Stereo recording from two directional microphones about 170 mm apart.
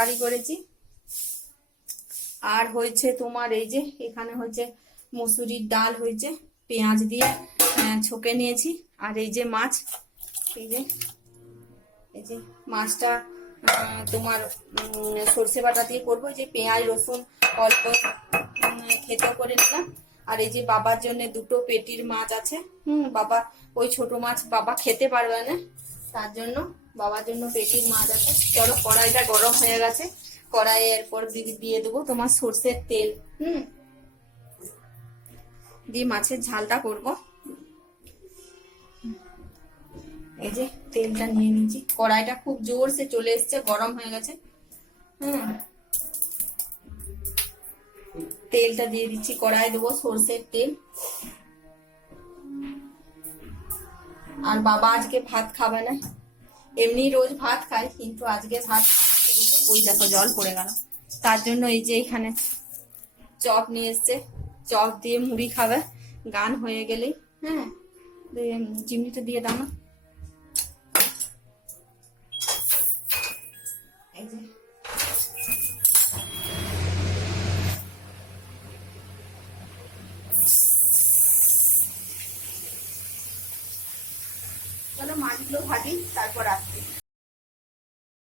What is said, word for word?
শাড়ি করেছি। আর হয়েছে তোমার এই যে এখানে হচ্ছে মসুরির ডাল হয়েছে, পেঁয়াজ দিয়ে ছকে নিয়েছি। আর এই যে মাছ, এই যে এই যে মাছটা তোমার সর্ষে বাটা দিয়ে করবো। যে পেঁয়াজ রসুন অল্প খেতে করে নিলাম। আর এই যে বাবার জন্য দুটো পেটির মাছ আছে। হুম বাবা ওই ছোট মাছ বাবা খেতে পারবে না, তার জন্য বাবার জন্য পেটির মাছ আছে। চলো কড়াইটা গরম হয়ে গেছে, কড়াই এরপর দিয়ে দেবো তোমার সর্ষের তেল। হুম দিয়ে মাছের ঝালটা করব। এই যে তেলটা নিয়ে নিয়েছি, কড়াইটা খুব জোরসে চলে এসছে, গরম হয়ে গেছে। হুম তেলটা দিয়ে দিচ্ছি, কড়াই দেবো সর্ষের তেল। আর বাবা আজকে ভাত খাবে না, এমনি রোজ ভাত খায় কিন্তু আজকে ভাত, ওই দেখো জল পড়ে গেল। তার জন্য এই যে এখানে চপ নিয়ে এসছে, চপ দিয়ে মুড়ি খাবে গান হয়ে গেলেই। হ্যাঁ চিমনিটা দিয়ে দাও না। এই যে চলো মাছগুলো ভাজি তারপর আসছি।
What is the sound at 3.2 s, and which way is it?
A woman's voice, 5° left (ahead or behind).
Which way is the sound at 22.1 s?
30° right (ahead or behind).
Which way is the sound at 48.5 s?
15° right (ahead or behind).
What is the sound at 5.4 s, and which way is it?
Speech, 25° right (ahead or behind).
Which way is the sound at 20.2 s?
20° right (ahead or behind).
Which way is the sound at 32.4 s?
Centre (ahead or behind).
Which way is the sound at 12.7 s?
25° right (ahead or behind).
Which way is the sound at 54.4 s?
30° right (ahead or behind).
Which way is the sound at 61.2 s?
5° right (ahead or behind).